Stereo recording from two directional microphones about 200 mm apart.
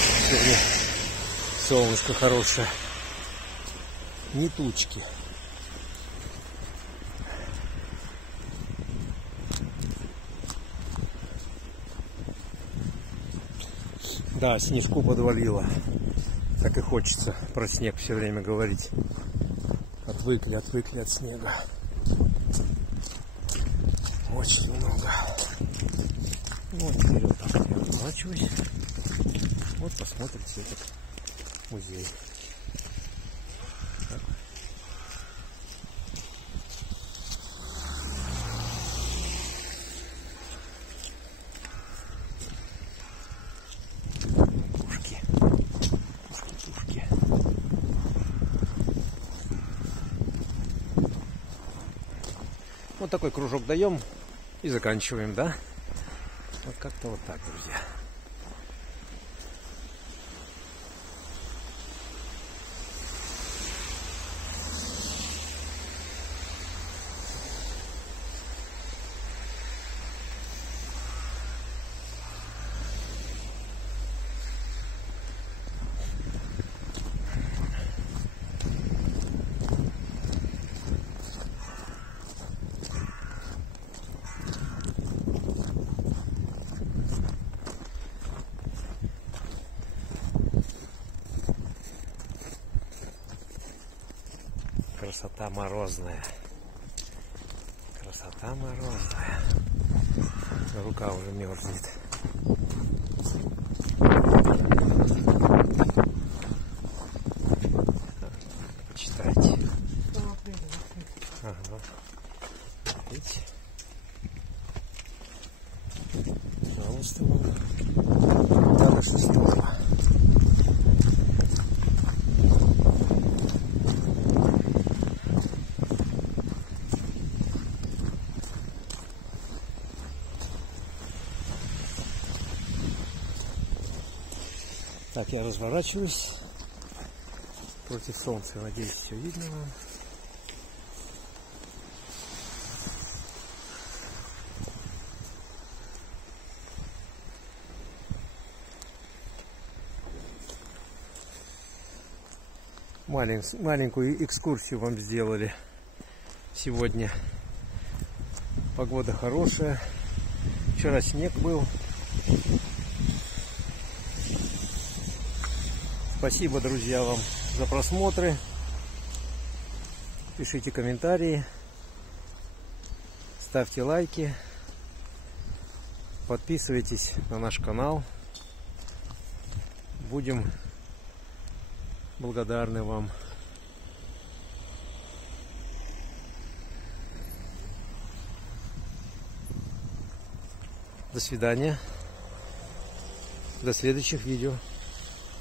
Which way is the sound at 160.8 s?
5° right (ahead or behind).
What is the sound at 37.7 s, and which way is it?
Vehicle, 15° right (ahead or behind).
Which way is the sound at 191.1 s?
Centre (ahead or behind).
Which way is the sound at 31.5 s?
45° right (ahead or behind).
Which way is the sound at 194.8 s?
25° right (ahead or behind).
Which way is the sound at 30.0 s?
10° right (ahead or behind).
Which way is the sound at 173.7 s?
5° right (ahead or behind).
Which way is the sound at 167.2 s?
30° right (ahead or behind).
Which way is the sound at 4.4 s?
25° right (ahead or behind).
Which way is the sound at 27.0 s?
15° right (ahead or behind).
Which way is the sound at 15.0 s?
15° right (ahead or behind).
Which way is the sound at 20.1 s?
20° right (ahead or behind).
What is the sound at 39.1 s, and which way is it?
Vehicle, 35° left (ahead or behind).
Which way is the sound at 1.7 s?
25° right (ahead or behind).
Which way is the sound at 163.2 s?
65° right (ahead or behind).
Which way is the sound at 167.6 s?
5° right (ahead or behind).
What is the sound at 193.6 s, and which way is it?
Speech, 10° left (ahead or behind).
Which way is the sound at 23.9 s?
20° right (ahead or behind).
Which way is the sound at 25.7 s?
40° right (ahead or behind).